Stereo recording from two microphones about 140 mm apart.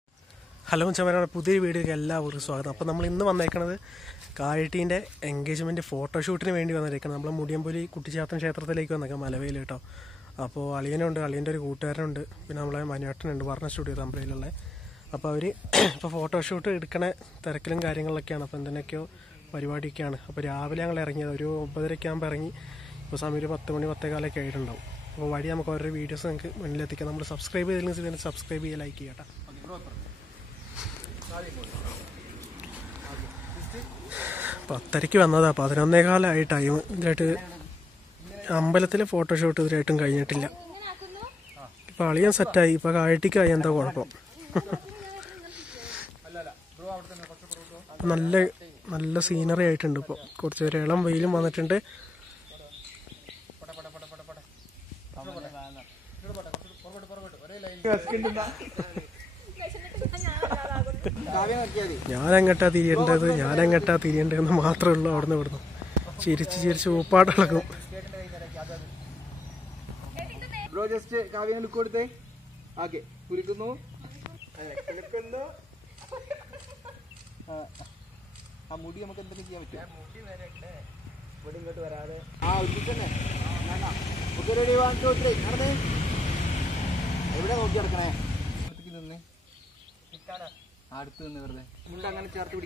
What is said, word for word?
Hello ചമരാണ് പുതിയ വീഡിയോയ്ക്ക് എല്ലാവർക്കും സ്വാഗതം. അപ്പോൾ നമ്മൾ ഇന്ന് വന്നേക്കുന്നത് കാഴട്ടീൻ്റെ എൻഗേജ്മെൻറ്റ് ഫോട്ടോഷൂട്ടിന് വേണ്ടി വന്നിരിക്കണം. നമ്മൾ മുടിയമ്പൊലി കുട്ടിച്ചാത്തൻ ക്ഷേത്രത്തിലേക്ക് വന്നേക്കാം, മലവയിൽ കേട്ടോ. അപ്പോൾ അളിയനുണ്ട്, അളിയൻ്റെ ഒരു കൂട്ടുകാരനുണ്ട്, പിന്നെ നമ്മളെ മനുവേട്ടനുണ്ട്, വർണ്ണ സ്റ്റുഡിയോ തമ്പരയിലുള്ള. അപ്പോൾ അവർ ഇപ്പോൾ ഫോട്ടോഷൂട്ട് എടുക്കണ തിരക്കിലും കാര്യങ്ങളിലൊക്കെയാണ്. അപ്പോൾ എന്തിനൊക്കെയോ പരിപാടിയൊക്കെയാണ്. അപ്പോൾ രാവിലെ ഞങ്ങൾ ഇറങ്ങിയത് ഒരു ഒമ്പതരയ്ക്ക് ആകുമ്പോൾ ഇറങ്ങി. ഇപ്പോൾ സമയം ഒരു പത്ത് മണി പത്തേകാലൊക്കെ ആയിട്ടുണ്ടാവും. അപ്പോൾ വഴി നമുക്ക് ഓരോ വീഡിയോസ് നിങ്ങൾക്ക് മുന്നിലെത്തിക്കാം. നമ്മൾ സബ്സ്ക്രൈബ് ചെയ്തില്ലെങ്കിൽ സബ്സ്ക്രൈബ് ചെയ്യുക, ലൈക്ക് ചെയ്യട്ടെ. പത്തരയ്ക്ക് വന്നതാണ്, പതിനൊന്നേകാലമായി ടൈം. ഇതിലായിട്ട് അമ്പലത്തിലെ ഫോട്ടോഷൂട്ട് ഇതിലായിട്ടും കഴിഞ്ഞിട്ടില്ല. ഇപ്പം അളിയൻ സെറ്റായി, ഇപ്പം കാഴട്ടിക്കായി എന്താ കുഴപ്പം. നല്ല നല്ല സീനറി ആയിട്ടുണ്ട്. ഇപ്പോൾ കുറച്ച് ഒരു ഇളം വെയിലും വന്നിട്ടുണ്ട്. ഞാനെങ്ങട്ടാ തിരിയേണ്ടത് ഞാനെങ്ങട്ടാ തിരിയേണ്ടതെന്ന് മാത്രമേ ഉള്ളൂ. അവിടുന്ന് ഇവിടുന്ന് ചിരിച്ച് ചിരിച്ച് ഊപ്പാട്ടിളക്കും. ആ മുടി നമുക്ക് എന്തൊക്കെ ചെയ്യാൻ പറ്റും? ഇവിടെ ഇങ്ങോട്ട് വരാതെ ആ ഒരുമിച്ചന്നെ എവിടെ നോക്കി നടക്കണേ? അടുത്ത് നിന്ന് വെറുതെ മുണ്ട് അങ്ങനെ ചേർത്ത്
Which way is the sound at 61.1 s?
5° left (ahead or behind).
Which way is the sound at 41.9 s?
10° right (ahead or behind).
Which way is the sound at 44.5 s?
5° right (ahead or behind).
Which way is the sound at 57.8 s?
25° right (ahead or behind).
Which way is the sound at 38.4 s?
10° right (ahead or behind).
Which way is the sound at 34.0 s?
10° right (ahead or behind).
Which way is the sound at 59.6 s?
20° right (ahead or behind).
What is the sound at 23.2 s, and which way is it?
Speech, 10° left (ahead or behind).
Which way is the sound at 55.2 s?
10° left (ahead or behind).